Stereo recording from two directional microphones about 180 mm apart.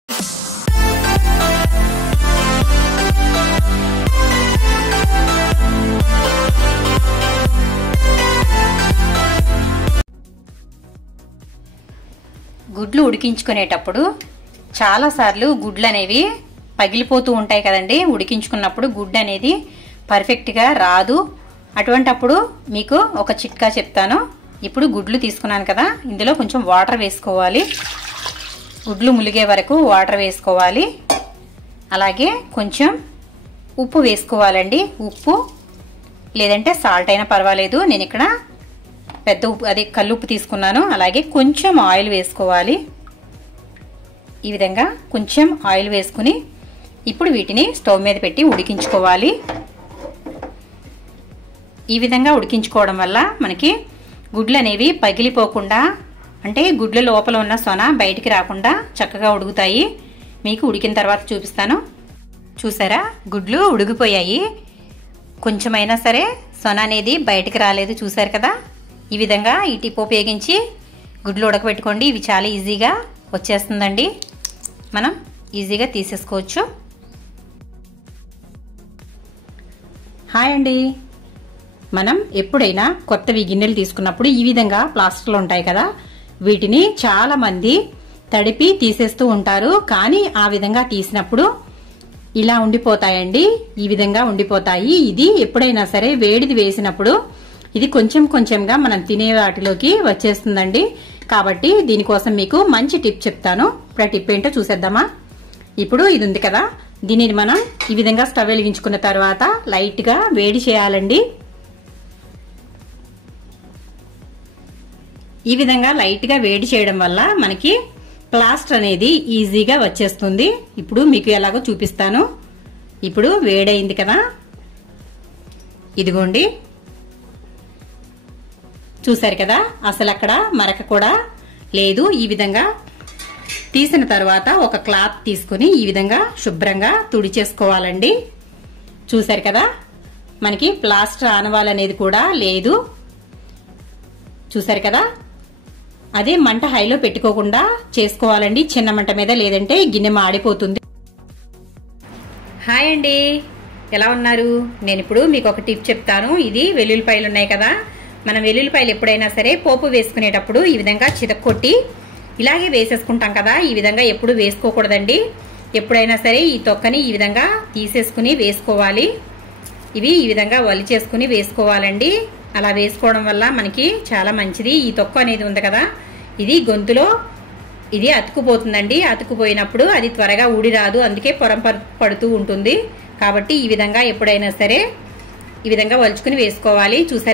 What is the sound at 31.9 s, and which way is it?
A woman's voice, 5° left (ahead or behind).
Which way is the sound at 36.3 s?
5° left (ahead or behind).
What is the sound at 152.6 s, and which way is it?
A woman's voice, 50° left (ahead or behind).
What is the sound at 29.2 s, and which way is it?
A woman's voice, 10° left (ahead or behind).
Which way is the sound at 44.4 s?
10° left (ahead or behind).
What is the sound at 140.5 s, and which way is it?
A woman's voice, 30° left (ahead or behind).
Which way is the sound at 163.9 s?
55° left (ahead or behind).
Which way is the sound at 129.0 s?
40° left (ahead or behind).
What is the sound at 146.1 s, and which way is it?
A woman's voice, 30° left (ahead or behind).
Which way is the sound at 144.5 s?
30° left (ahead or behind).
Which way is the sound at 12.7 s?
5° left (ahead or behind).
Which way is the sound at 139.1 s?
35° left (ahead or behind).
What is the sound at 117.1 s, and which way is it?
A woman's voice, 40° left (ahead or behind).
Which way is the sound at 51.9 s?
5° left (ahead or behind).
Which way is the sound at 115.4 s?
40° left (ahead or behind).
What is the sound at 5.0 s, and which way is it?
Music, centre (ahead or behind).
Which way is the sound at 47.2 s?
10° left (ahead or behind).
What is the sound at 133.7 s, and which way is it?
Speech, 50° left (ahead or behind).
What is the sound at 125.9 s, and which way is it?
Speech, 50° left (ahead or behind).